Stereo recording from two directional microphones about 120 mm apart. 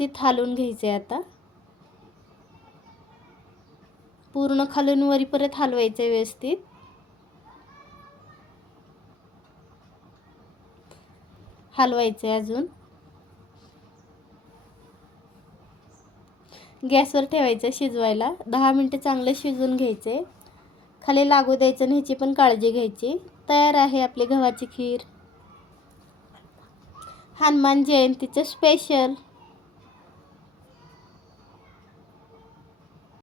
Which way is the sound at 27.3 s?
55° left (ahead or behind).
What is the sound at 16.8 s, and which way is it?
A woman's voice, 50° left (ahead or behind).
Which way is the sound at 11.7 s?
50° left (ahead or behind).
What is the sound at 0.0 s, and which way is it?
A woman's voice, 45° left (ahead or behind).